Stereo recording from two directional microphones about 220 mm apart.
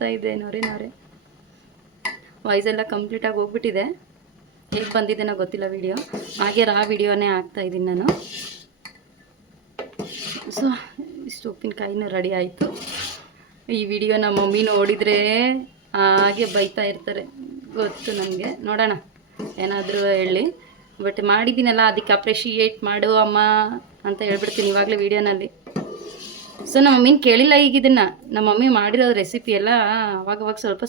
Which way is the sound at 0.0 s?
55° right (ahead or behind).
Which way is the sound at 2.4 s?
55° right (ahead or behind).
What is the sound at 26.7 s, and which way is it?
A woman's voice, 50° right (ahead or behind).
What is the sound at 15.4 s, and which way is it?
A woman's voice, 55° right (ahead or behind).